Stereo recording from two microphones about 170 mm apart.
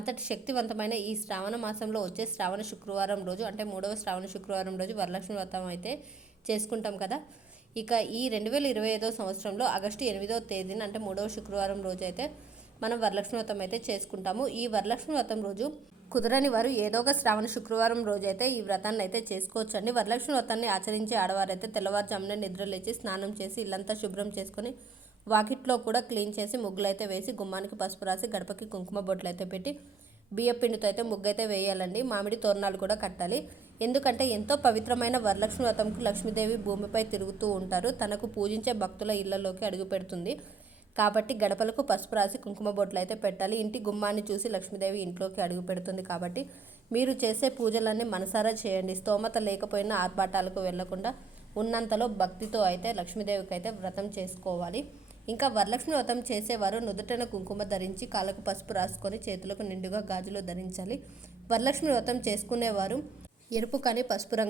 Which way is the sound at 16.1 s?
10° left (ahead or behind).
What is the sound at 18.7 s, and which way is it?
A woman's voice, 10° right (ahead or behind).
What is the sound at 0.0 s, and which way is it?
A woman's voice, 5° right (ahead or behind).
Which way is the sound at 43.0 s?
10° right (ahead or behind).